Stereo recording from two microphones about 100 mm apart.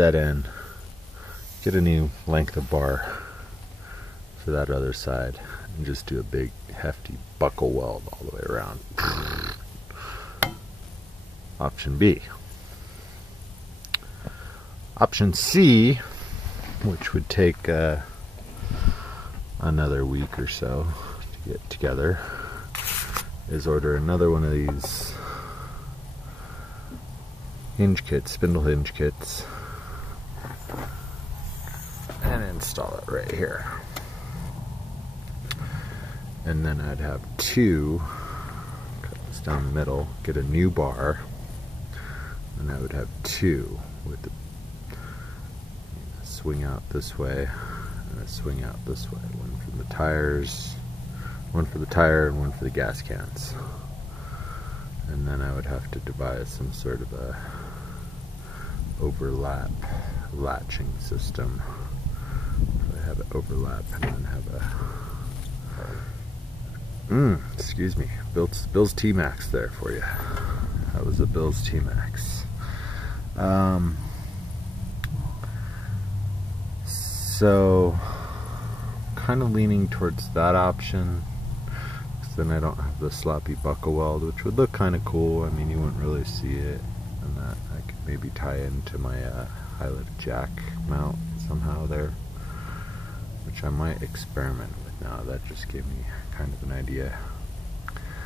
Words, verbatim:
that in, get a new length of bar for that other side, and just do a big hefty buckle weld all the way around. Option B. Option C, which would take uh, another week or so to get together, is order another one of these hinge kits, spindle hinge kits, and install it right here. And then I'd have two, cut this down the middle, get a new bar, and I would have two with the swing out this way and a swing out this way. One for the tires, one for the tire, and one for the gas cans. And then I would have to devise some sort of a overlap latching system. So I have it overlap and then have a mm, excuse me, Bill's, Bill's T-Max there for you. That was a Bill's T-Max. Um, so kind of leaning towards that option, because then I don't have the sloppy buckle weld, which would look kind of cool. I mean, you wouldn't really see it, and that I could maybe tie into my uh, high lift jack mount somehow there, which I might experiment with now. That just gave me kind of an idea.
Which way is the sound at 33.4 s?
Centre (ahead or behind).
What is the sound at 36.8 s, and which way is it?
Speech, 10° right (ahead or behind).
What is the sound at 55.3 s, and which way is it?
Speech, centre (ahead or behind).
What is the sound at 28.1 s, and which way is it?
Speech, 15° right (ahead or behind).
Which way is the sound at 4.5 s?
20° right (ahead or behind).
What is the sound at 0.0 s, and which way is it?
Speech, 25° right (ahead or behind).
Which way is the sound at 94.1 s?
10° right (ahead or behind).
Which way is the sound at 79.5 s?
55° right (ahead or behind).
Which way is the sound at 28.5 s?
25° right (ahead or behind).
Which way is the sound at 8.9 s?
40° right (ahead or behind).